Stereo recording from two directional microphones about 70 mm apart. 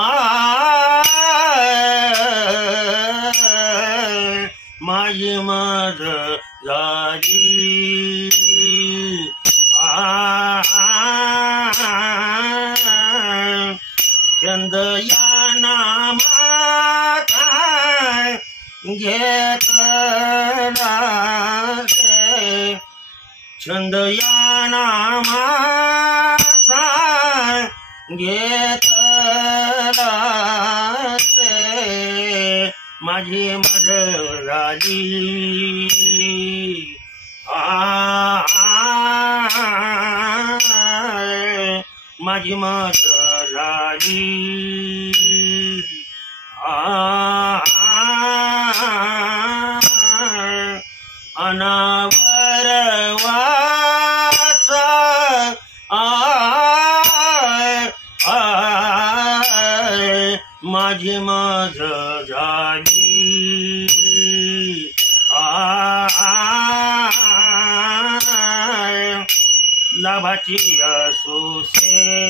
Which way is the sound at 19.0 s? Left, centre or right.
Centre.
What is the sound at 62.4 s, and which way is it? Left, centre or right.
Mantra, centre.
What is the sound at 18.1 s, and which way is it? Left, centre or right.
Music, centre.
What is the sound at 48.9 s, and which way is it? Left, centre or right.
Mantra, centre.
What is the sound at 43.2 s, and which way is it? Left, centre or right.
Music, left.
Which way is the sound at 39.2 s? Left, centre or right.
Centre.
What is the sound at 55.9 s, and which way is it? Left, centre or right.
Carnatic music, centre.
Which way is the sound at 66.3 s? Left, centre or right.
Centre.